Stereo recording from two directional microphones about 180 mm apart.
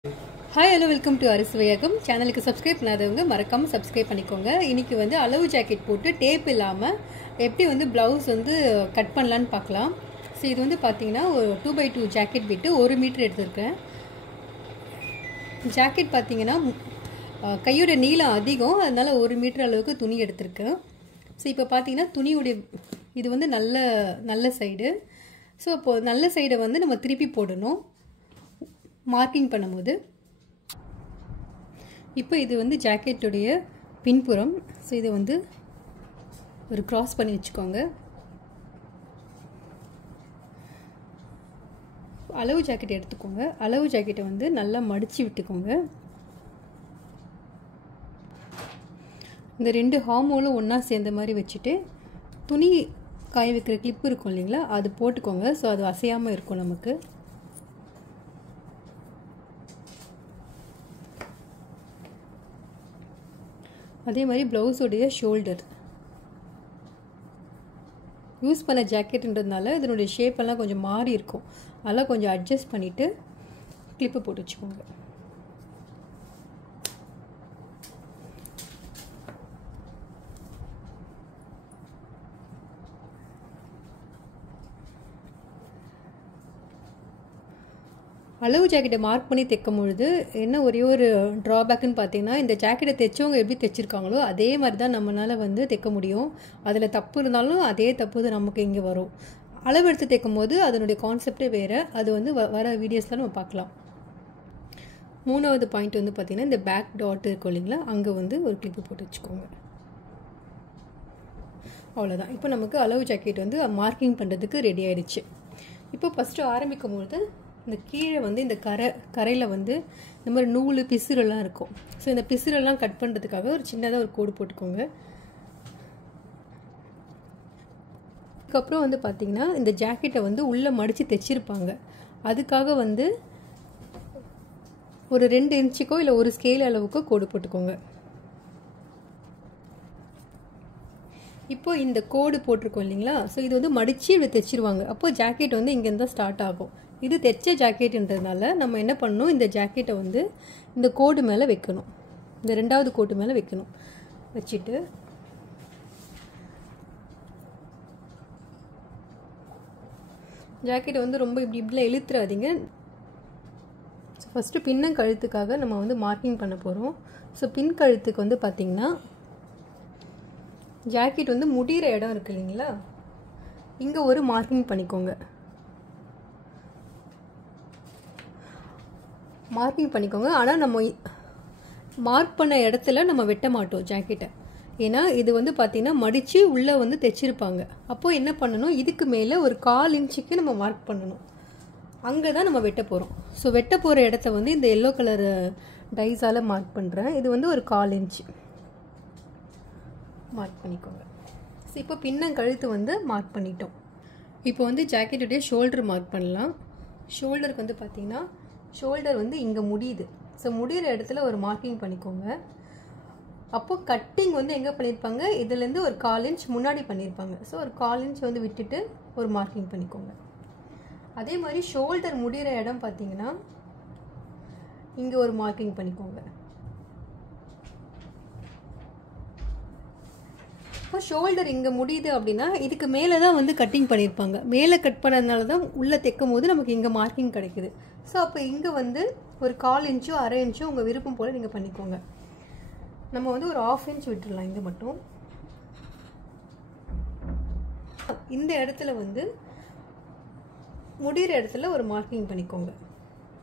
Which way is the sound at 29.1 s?
40° left (ahead or behind).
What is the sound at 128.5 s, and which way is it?
A woman's voice, 25° left (ahead or behind).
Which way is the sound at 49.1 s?
35° left (ahead or behind).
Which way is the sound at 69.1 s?
35° left (ahead or behind).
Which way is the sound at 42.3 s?
40° left (ahead or behind).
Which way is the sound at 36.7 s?
40° left (ahead or behind).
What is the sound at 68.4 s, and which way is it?
A woman's voice, 35° left (ahead or behind).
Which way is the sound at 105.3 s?
35° left (ahead or behind).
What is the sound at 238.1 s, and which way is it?
A woman's voice, 20° left (ahead or behind).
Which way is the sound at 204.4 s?
45° left (ahead or behind).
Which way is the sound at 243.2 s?
10° left (ahead or behind).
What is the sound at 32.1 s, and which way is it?
A woman's voice, 40° left (ahead or behind).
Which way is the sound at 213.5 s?
20° left (ahead or behind).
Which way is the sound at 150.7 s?
25° left (ahead or behind).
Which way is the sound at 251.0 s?
30° left (ahead or behind).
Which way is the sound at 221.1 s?
15° left (ahead or behind).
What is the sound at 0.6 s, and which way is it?
A woman's voice, 35° left (ahead or behind).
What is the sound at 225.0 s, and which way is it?
A woman's voice, 15° left (ahead or behind).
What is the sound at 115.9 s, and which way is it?
A woman's voice, 40° left (ahead or behind).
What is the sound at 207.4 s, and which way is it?
A woman's voice, 40° left (ahead or behind).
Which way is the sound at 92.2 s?
40° left (ahead or behind).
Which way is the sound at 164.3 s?
15° left (ahead or behind).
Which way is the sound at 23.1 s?
35° left (ahead or behind).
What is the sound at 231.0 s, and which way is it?
A woman's voice, 20° left (ahead or behind).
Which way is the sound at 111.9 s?
35° left (ahead or behind).